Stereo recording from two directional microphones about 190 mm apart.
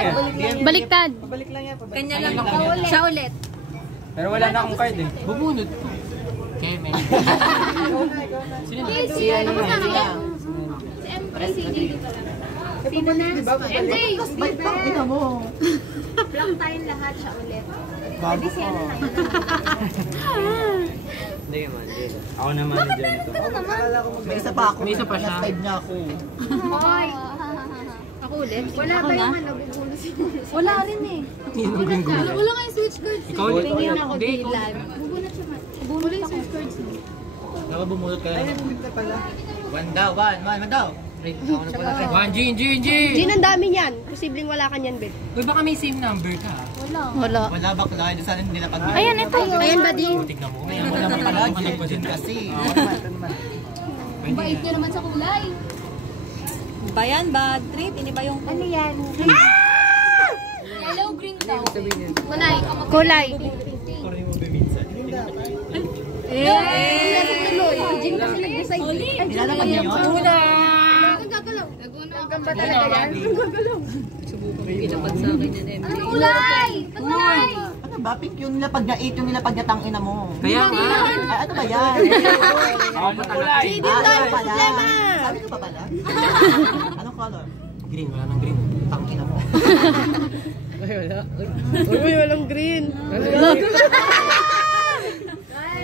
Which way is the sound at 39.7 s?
55° right (ahead or behind).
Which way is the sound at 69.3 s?
45° right (ahead or behind).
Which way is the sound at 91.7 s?
45° left (ahead or behind).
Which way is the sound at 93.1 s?
60° right (ahead or behind).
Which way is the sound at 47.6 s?
65° right (ahead or behind).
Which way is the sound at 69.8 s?
50° right (ahead or behind).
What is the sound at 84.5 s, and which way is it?
Speech, 35° left (ahead or behind).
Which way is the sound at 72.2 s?
50° left (ahead or behind).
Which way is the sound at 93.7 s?
60° right (ahead or behind).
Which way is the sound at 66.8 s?
45° right (ahead or behind).